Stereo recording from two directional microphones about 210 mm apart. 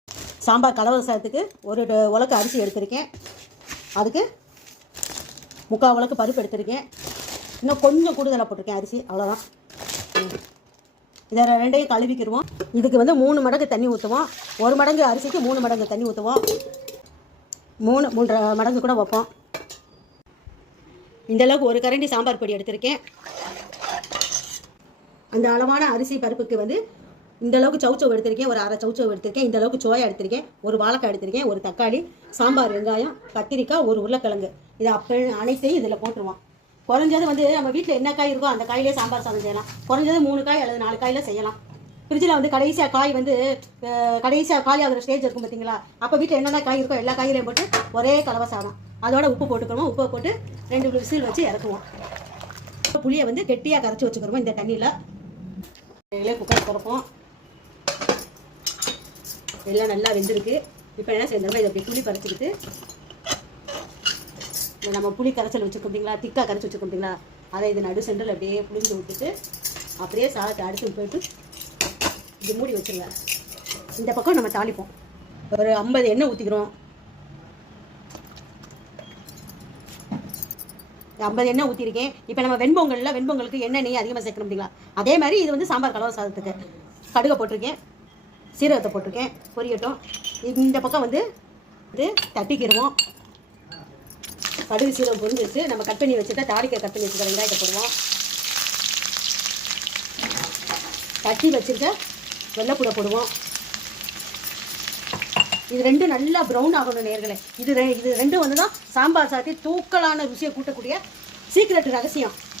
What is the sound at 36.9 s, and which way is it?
A woman's voice, 30° right (ahead or behind).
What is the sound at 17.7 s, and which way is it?
Speech, 20° left (ahead or behind).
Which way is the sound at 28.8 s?
50° right (ahead or behind).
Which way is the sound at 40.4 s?
35° right (ahead or behind).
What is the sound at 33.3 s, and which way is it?
Speech, 30° right (ahead or behind).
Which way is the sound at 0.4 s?
30° left (ahead or behind).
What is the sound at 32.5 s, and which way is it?
A woman's voice, 55° right (ahead or behind).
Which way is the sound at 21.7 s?
35° left (ahead or behind).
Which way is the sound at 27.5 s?
90° right.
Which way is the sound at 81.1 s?
Centre (ahead or behind).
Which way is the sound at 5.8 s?
25° left (ahead or behind).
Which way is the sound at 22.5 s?
35° left (ahead or behind).